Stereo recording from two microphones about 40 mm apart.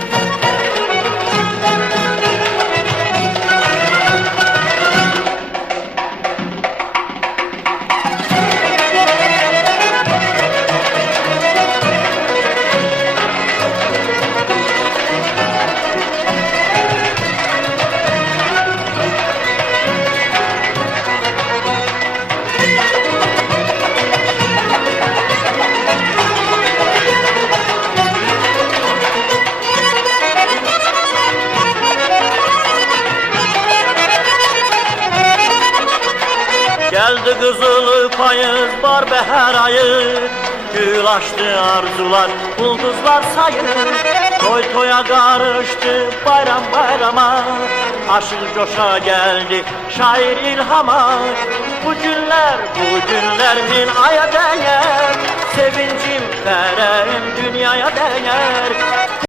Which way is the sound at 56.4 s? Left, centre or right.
Left.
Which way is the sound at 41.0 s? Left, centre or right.
Left.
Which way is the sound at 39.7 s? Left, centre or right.
Left.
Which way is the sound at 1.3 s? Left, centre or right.
Left.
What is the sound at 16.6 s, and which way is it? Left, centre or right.
Music, left.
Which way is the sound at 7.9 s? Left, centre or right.
Left.